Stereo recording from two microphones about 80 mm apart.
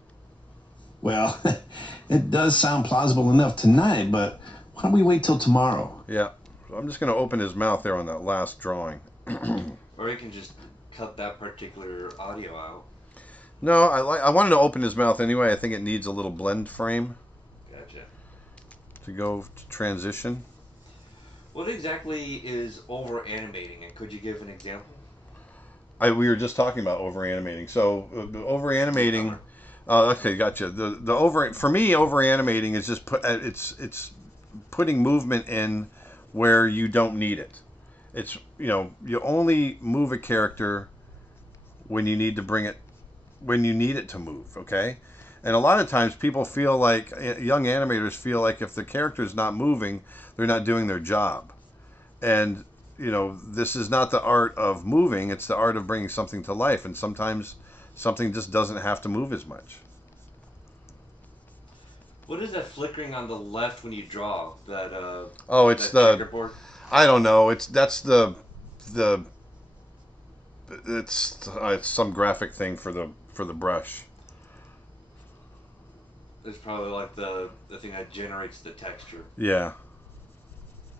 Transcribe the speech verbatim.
Well, it does sound plausible enough tonight, but why don't we wait till tomorrow? Yeah, so I'm just going to open his mouth there on that last drawing. Or you can just cut that particular audio out. No, I like. I wanted to open his mouth anyway. I think it needs a little blend frame. Gotcha. To go to transition. What exactly is over animating, and could you give an example? I, we were just talking about over animating. So uh, over animating. Uh, okay, gotcha. The the over for me over animating is just put. Uh, it's it's putting movement in where you don't need it. It's, you know, you only move a character when you need to bring it, when you need it to move, okay? And a lot of times people feel like, young animators feel like if the character is not moving, they're not doing their job. And, you know, this is not the art of moving, it's the art of bringing something to life. And sometimes something just doesn't have to move as much. What is that flickering on the left when you draw? That, uh, oh, it's that the... checkerboard? I don't know. It's that's the the it's uh, it's some graphic thing for the for the brush. It's probably like the the thing that generates the texture. Yeah.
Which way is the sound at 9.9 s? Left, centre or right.
Left.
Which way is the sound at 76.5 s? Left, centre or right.
Left.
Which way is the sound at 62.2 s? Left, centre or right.
Left.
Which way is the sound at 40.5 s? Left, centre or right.
Left.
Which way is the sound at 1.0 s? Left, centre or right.
Left.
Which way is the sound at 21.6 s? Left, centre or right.
Left.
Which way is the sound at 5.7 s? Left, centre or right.
Centre.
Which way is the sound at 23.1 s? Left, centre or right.
Left.